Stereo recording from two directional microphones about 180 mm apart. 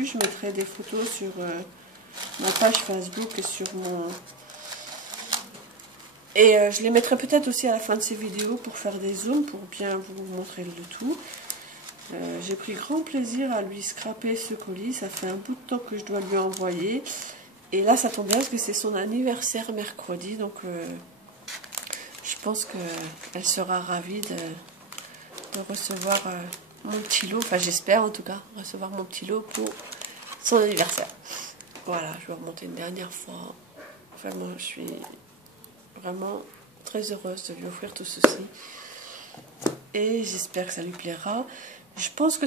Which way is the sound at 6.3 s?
50° right (ahead or behind).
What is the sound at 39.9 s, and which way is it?
Speech, 45° right (ahead or behind).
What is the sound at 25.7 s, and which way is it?
Speech, 50° right (ahead or behind).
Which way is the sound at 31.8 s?
45° right (ahead or behind).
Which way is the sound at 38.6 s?
45° right (ahead or behind).